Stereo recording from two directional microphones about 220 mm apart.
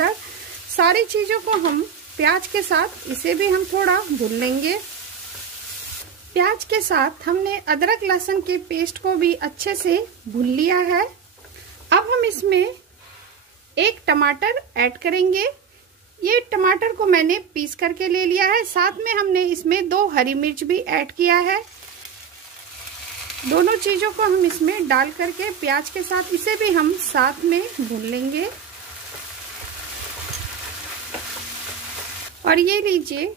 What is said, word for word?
सारी चीज़ों को हम प्याज के साथ इसे भी हम थोड़ा भून लेंगे। प्याज के साथ हमने अदरक लहसुन के पेस्ट को भी अच्छे से भून लिया है। अब हम इसमें एक टमाटर ऐड करेंगे। ये टमाटर को मैंने पीस करके ले लिया है। साथ में हमने इसमें दो हरी मिर्च भी ऐड किया है। दोनों चीज़ों को हम इसमें डाल करके प्याज के साथ इसे भी हम साथ में भून लेंगे। और ये लीजिए,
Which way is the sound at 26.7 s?
50° right (ahead or behind).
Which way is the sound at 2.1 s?
45° right (ahead or behind).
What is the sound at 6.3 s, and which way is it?
Speech, 45° right (ahead or behind).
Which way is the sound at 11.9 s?
50° right (ahead or behind).